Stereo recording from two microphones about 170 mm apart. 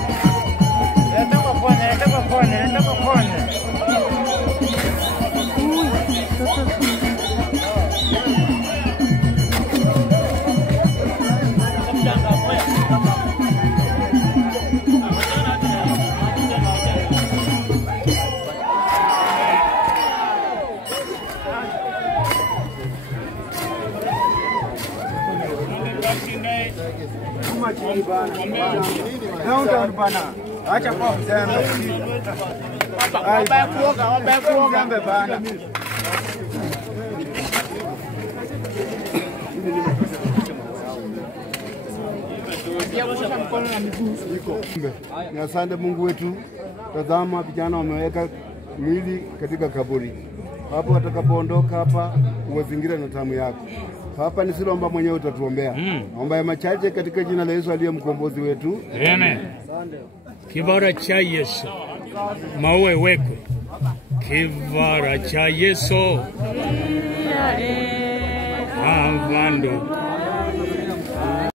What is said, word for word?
Le toco pone, le toco pone, le toco pone. Uy, toco pone. Não tá urbana. Acha kwa mzembe. Ai kuoga, wabe kuoga mzembe bana. Ni asante Mungu wetu. Tazama vijana wameweka mwili katika kaburi. Hapo watakapoondoka hapa uwazingira na tamu yako. Hapa ni silomba mwenyewe utatuombea. Mm. Naomba ya machache katika jina la Yesu aliye mkombozi wetu. Amen. Kivara cha Yesu mawe wekwe. Kivara cha Yesu avando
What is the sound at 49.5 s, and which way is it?
A man's voice, 20° left (ahead or behind).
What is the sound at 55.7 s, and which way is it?
Speech, 35° left (ahead or behind).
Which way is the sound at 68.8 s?
80° left.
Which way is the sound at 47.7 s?
20° left (ahead or behind).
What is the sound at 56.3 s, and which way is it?
A man's voice, 25° left (ahead or behind).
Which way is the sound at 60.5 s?
75° left (ahead or behind).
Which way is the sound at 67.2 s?
30° left (ahead or behind).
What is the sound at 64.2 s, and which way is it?
Speech, 80° left.